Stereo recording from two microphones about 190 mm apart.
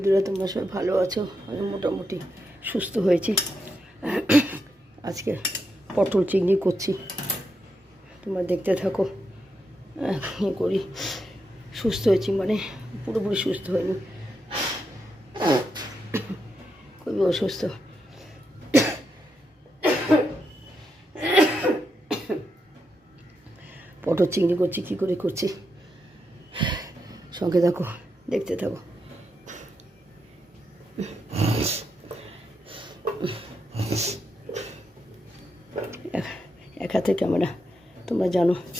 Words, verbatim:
বন্ধুরা তোমরা সবাই ভালো আছো? আমি মোটামুটি সুস্থ হয়েছি। আজকে পটল চিংড়ি করছি, তোমরা দেখতে থাকো। এখনই করি। সুস্থ হয়েছি মানে পুরোপুরি সুস্থ হয়নি, খুবই অসুস্থ। পটল চিংড়ি করছি, কী করে করছি সঙ্গে থাকো, দেখতে থাকো। এক হাতে ক্যামেরা, তোমরা জানো।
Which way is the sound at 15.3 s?
25° right (ahead or behind).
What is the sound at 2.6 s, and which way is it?
Speech, 10° right (ahead or behind).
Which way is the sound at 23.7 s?
10° right (ahead or behind).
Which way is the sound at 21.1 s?
5° right (ahead or behind).